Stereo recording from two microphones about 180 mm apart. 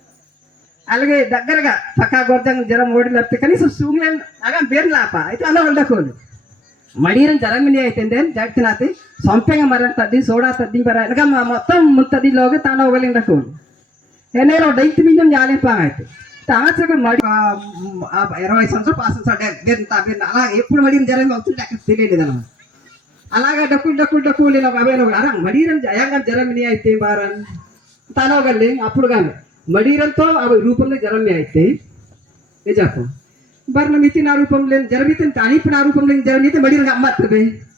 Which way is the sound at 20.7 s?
60° right (ahead or behind).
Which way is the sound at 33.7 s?
65° right (ahead or behind).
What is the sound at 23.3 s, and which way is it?
A man's voice, 70° right (ahead or behind).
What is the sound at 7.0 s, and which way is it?
A man's voice, centre (ahead or behind).